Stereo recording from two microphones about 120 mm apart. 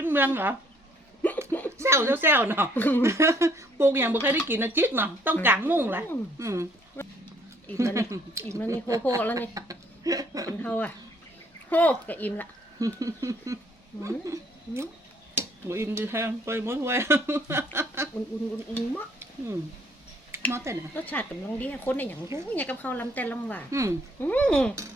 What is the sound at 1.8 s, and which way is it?
Speech, 20° right (ahead or behind).